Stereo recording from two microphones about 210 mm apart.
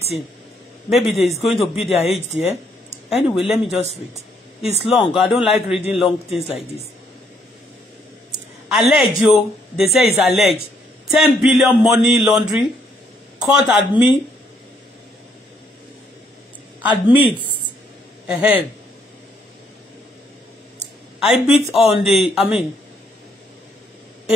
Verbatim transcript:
maybe there is going to be their age there. Anyway, let me just read. It's long. I don't like reading long things like this. Alleged, yo. They say it's alleged. ten billion money laundry. Court admit. Admits. Ahead. I beat on the, I mean,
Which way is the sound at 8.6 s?
Centre (ahead or behind).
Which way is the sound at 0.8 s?
Centre (ahead or behind).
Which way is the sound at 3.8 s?
30° right (ahead or behind).